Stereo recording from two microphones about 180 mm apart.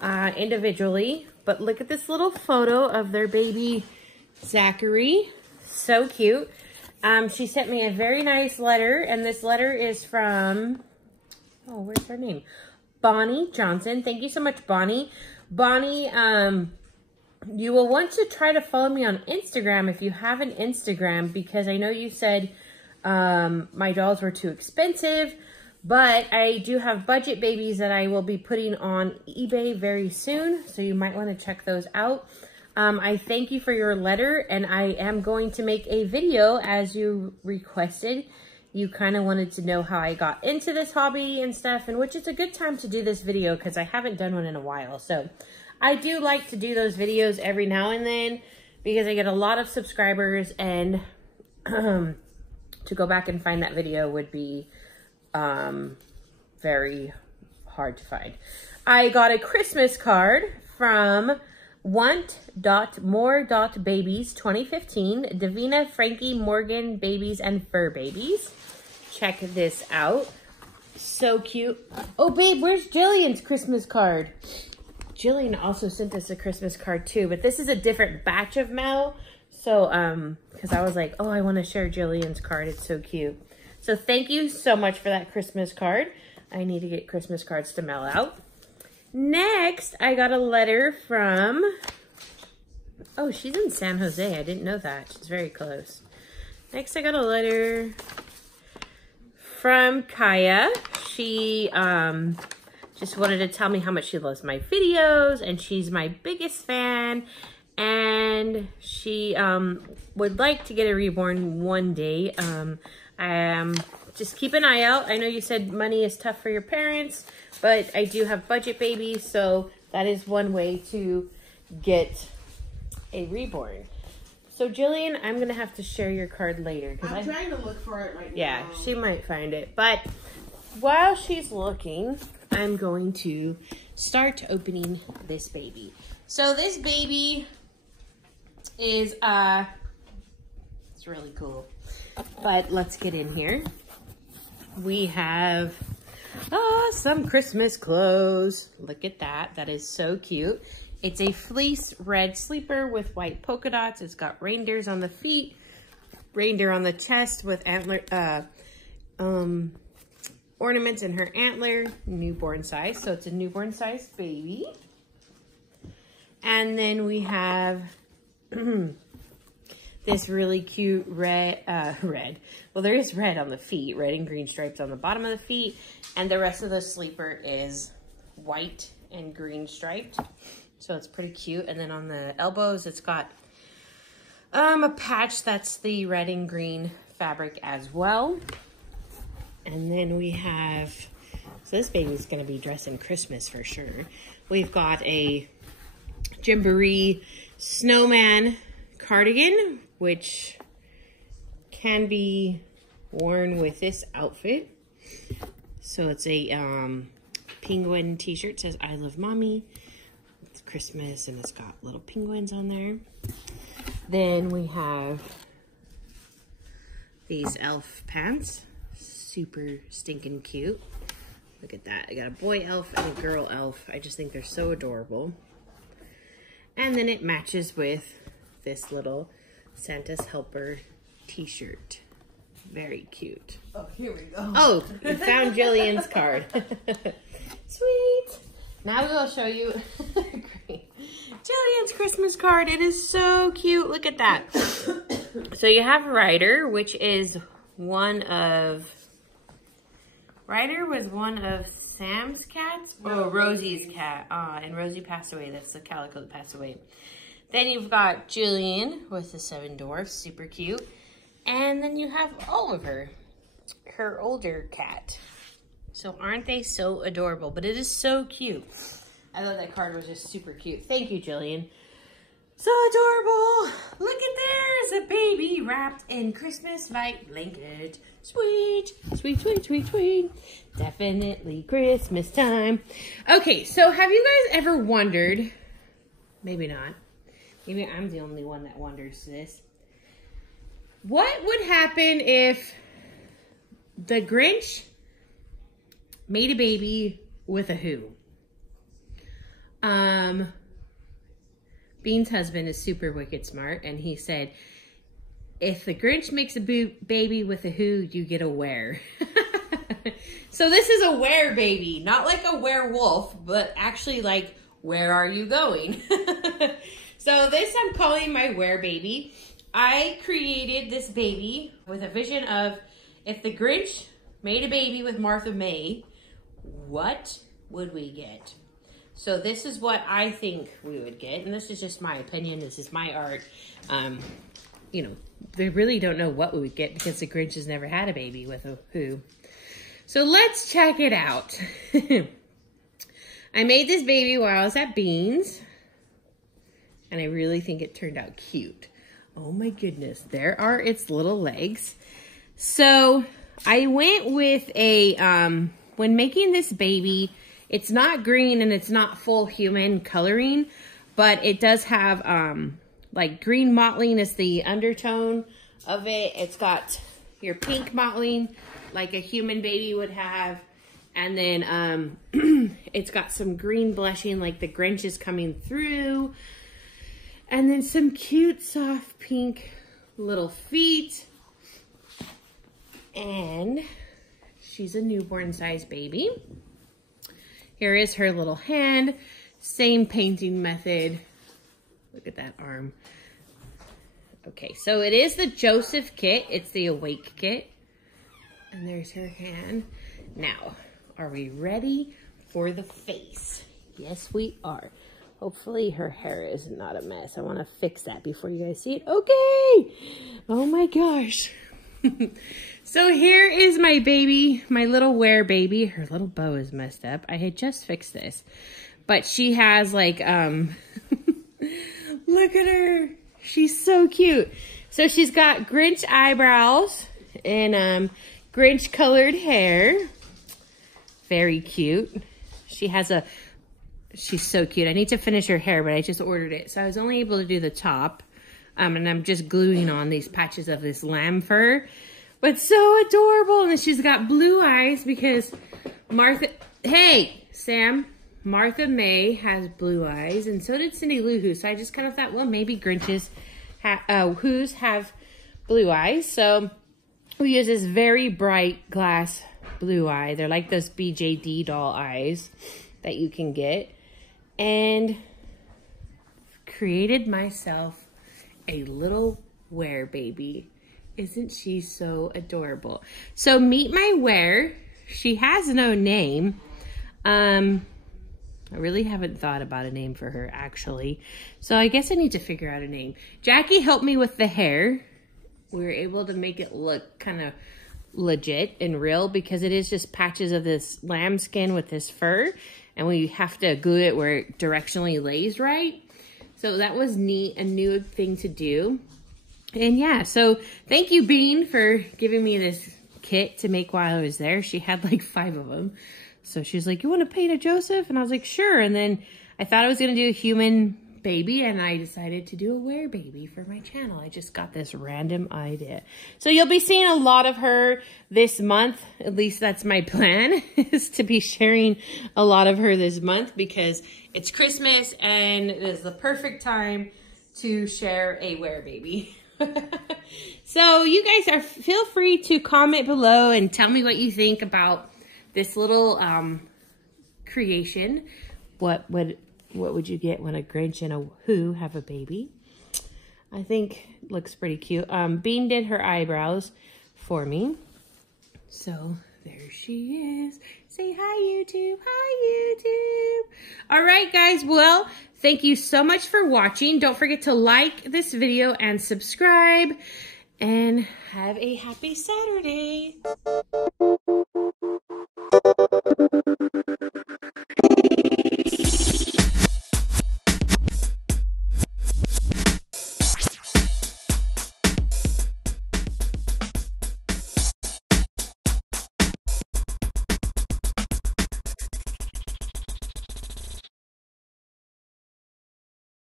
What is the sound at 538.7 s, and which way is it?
Speech, 45° left (ahead or behind).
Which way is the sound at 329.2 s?
25° left (ahead or behind).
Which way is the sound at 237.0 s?
45° right (ahead or behind).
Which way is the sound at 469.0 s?
60° left (ahead or behind).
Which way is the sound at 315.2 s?
20° left (ahead or behind).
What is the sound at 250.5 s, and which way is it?
Speech, 10° right (ahead or behind).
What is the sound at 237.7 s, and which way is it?
Child singing, 30° right (ahead or behind).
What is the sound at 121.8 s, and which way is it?
Speech, centre (ahead or behind).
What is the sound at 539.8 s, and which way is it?
A woman's voice, 45° left (ahead or behind).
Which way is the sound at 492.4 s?
50° left (ahead or behind).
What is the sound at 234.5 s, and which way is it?
A woman's voice, 50° right (ahead or behind).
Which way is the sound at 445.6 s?
60° left (ahead or behind).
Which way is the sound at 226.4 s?
50° right (ahead or behind).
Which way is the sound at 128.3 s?
5° right (ahead or behind).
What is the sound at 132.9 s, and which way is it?
Speech, 30° right (ahead or behind).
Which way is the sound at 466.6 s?
50° left (ahead or behind).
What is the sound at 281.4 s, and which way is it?
A woman's voice, 35° left (ahead or behind).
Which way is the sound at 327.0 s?
30° left (ahead or behind).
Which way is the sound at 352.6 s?
55° left (ahead or behind).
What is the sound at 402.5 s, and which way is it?
Speech, 35° left (ahead or behind).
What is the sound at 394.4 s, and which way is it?
A woman's voice, 55° left (ahead or behind).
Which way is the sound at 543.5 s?
40° left (ahead or behind).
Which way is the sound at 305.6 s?
65° left (ahead or behind).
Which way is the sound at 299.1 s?
65° left (ahead or behind).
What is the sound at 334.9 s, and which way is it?
A woman's voice, 65° left (ahead or behind).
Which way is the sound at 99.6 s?
5° right (ahead or behind).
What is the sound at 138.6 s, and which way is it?
Speech, 25° right (ahead or behind).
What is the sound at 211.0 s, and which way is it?
Speech, 40° right (ahead or behind).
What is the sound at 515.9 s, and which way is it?
Speech, 45° left (ahead or behind).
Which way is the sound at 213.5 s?
45° right (ahead or behind).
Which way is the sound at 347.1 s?
60° left (ahead or behind).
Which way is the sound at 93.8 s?
10° right (ahead or behind).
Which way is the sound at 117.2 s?
10° right (ahead or behind).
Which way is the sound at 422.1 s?
60° left (ahead or behind).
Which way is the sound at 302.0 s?
65° left (ahead or behind).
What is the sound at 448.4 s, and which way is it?
A woman's voice, 60° left (ahead or behind).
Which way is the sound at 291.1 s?
60° left (ahead or behind).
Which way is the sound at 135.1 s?
15° right (ahead or behind).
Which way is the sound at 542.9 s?
40° left (ahead or behind).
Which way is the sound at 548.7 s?
60° left (ahead or behind).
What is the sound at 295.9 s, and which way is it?
Speech, 65° left (ahead or behind).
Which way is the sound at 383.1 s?
40° left (ahead or behind).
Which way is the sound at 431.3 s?
50° left (ahead or behind).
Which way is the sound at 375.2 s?
50° left (ahead or behind).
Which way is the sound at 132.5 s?
10° right (ahead or behind).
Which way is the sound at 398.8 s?
65° left (ahead or behind).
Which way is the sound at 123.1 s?
Centre (ahead or behind).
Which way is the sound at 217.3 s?
50° right (ahead or behind).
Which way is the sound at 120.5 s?
15° right (ahead or behind).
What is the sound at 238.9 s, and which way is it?
Speech, 25° right (ahead or behind).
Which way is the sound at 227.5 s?
50° right (ahead or behind).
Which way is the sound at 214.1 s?
30° right (ahead or behind).